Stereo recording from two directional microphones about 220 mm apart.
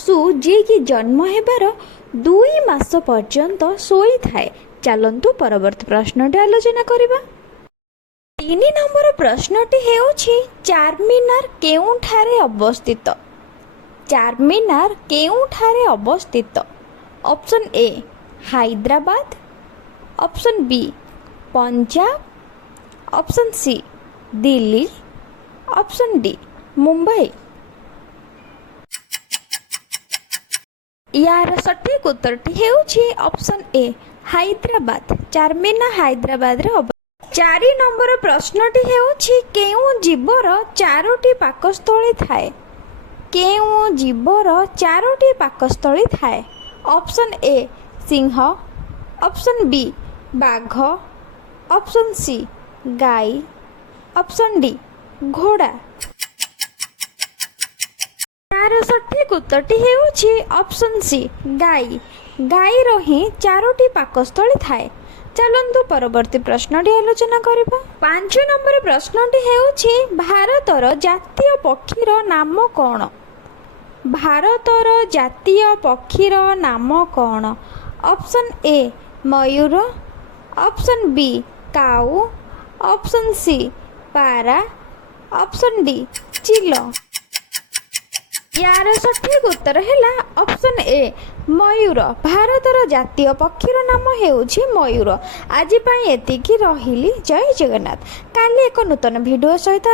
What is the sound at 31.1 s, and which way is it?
Speech, 50° left (ahead or behind).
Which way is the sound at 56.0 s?
Centre (ahead or behind).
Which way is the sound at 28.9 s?
Centre (ahead or behind).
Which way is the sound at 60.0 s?
45° left (ahead or behind).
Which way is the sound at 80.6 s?
40° left (ahead or behind).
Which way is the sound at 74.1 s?
45° left (ahead or behind).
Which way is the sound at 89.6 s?
45° left (ahead or behind).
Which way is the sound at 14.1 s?
40° left (ahead or behind).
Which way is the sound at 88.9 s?
Centre (ahead or behind).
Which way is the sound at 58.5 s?
50° left (ahead or behind).